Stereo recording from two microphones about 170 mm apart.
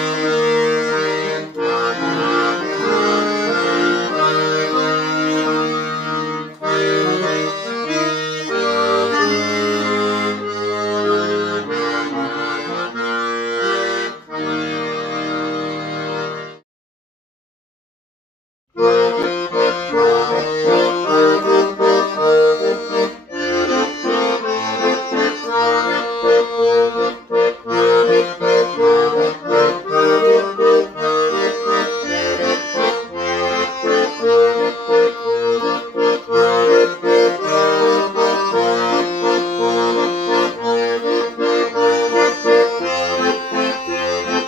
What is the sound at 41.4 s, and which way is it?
Music, 15° left (ahead or behind).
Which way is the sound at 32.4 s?
20° left (ahead or behind).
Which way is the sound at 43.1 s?
10° left (ahead or behind).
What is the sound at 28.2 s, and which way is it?
Accordion, 10° left (ahead or behind).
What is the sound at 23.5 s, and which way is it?
Accordion, 15° left (ahead or behind).